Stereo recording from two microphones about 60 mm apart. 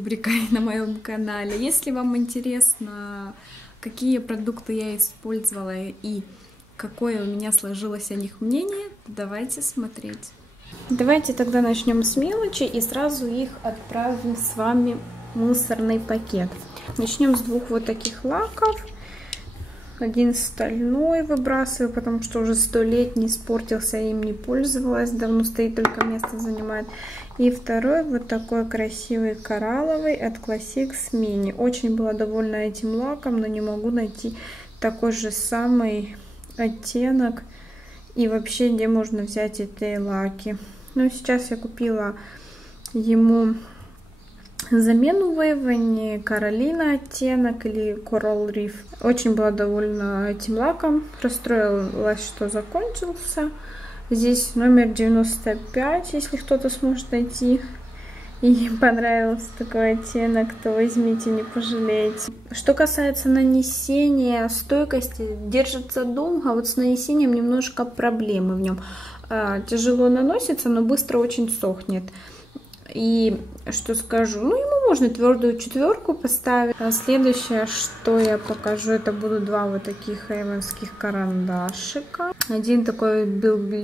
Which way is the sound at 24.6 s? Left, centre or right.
Centre.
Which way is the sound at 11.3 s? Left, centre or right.
Centre.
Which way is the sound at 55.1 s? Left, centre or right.
Centre.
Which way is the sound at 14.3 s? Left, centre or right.
Centre.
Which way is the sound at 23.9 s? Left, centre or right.
Right.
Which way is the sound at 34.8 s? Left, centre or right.
Centre.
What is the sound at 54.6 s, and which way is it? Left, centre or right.
Speech, centre.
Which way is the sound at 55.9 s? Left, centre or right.
Centre.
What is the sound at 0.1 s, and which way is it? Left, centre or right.
Speech, centre.